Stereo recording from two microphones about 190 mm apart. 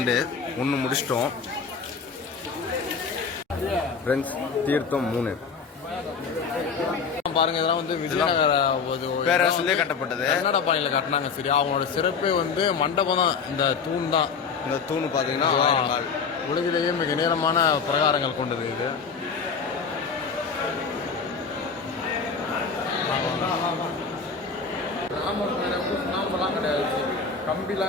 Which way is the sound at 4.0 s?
10° left (ahead or behind).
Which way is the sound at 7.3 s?
25° left (ahead or behind).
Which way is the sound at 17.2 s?
20° left (ahead or behind).